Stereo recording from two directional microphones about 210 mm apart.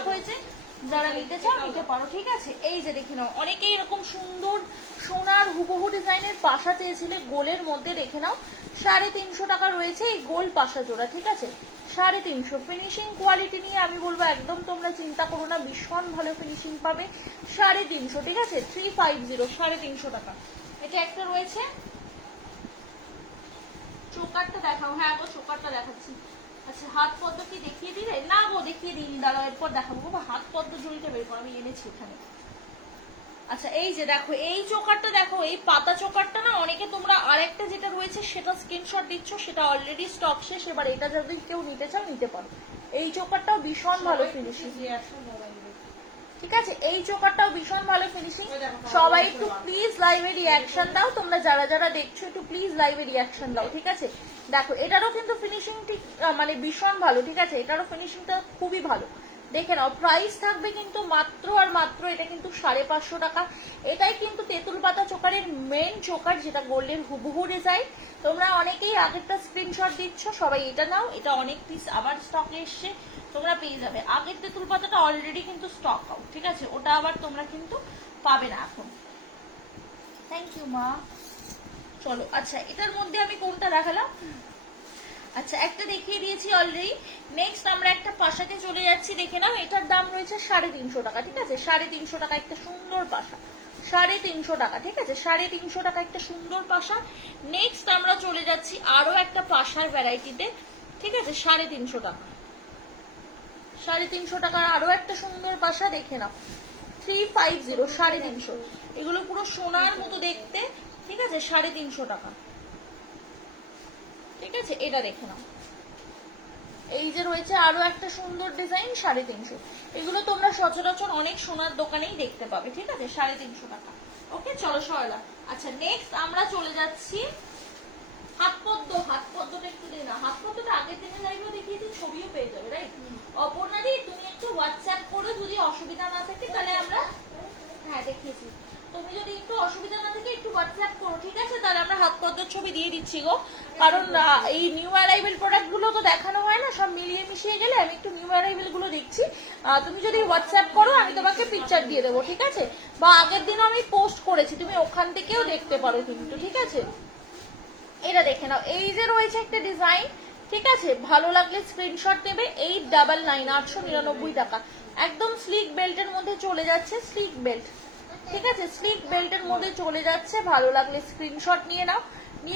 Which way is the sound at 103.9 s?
20° left (ahead or behind).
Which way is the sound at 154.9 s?
20° left (ahead or behind).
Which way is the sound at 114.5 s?
30° left (ahead or behind).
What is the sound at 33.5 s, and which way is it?
A woman's voice, 40° left (ahead or behind).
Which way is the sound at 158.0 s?
20° left (ahead or behind).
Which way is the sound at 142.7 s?
25° left (ahead or behind).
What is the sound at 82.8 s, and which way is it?
A woman's voice, 35° left (ahead or behind).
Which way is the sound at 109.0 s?
30° left (ahead or behind).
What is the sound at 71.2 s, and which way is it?
A woman's voice, 30° left (ahead or behind).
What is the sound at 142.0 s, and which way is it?
A woman's voice, 40° left (ahead or behind).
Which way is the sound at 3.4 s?
30° left (ahead or behind).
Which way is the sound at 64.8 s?
15° left (ahead or behind).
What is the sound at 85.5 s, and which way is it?
A woman's voice, 40° left (ahead or behind).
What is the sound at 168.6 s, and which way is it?
A woman's voice, 15° left (ahead or behind).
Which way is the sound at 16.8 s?
15° left (ahead or behind).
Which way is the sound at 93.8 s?
15° left (ahead or behind).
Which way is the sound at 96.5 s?
30° left (ahead or behind).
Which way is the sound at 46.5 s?
15° left (ahead or behind).